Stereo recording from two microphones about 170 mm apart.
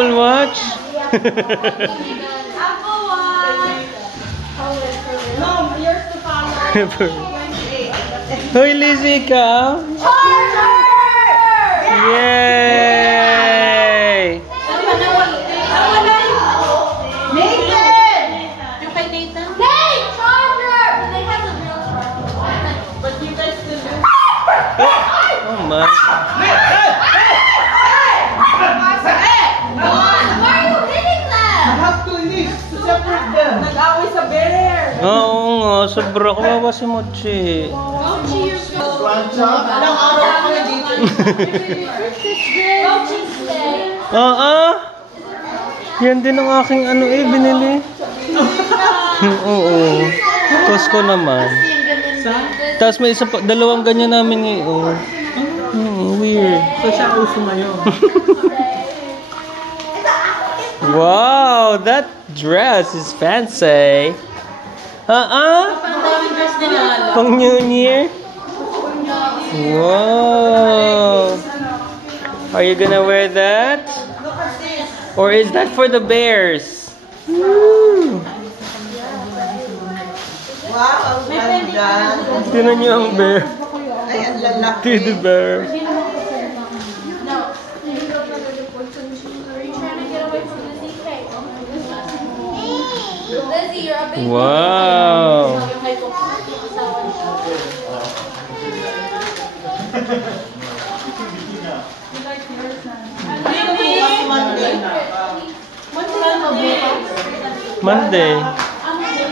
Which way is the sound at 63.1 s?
10° left (ahead or behind).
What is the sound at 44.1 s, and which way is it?
Speech, centre (ahead or behind).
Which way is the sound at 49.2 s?
15° left (ahead or behind).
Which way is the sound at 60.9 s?
20° left (ahead or behind).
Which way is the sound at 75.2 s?
10° left (ahead or behind).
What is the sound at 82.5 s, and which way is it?
Speech, 5° left (ahead or behind).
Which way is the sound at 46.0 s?
15° left (ahead or behind).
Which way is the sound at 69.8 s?
5° left (ahead or behind).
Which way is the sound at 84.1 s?
70° left (ahead or behind).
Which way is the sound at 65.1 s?
10° left (ahead or behind).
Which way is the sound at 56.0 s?
25° left (ahead or behind).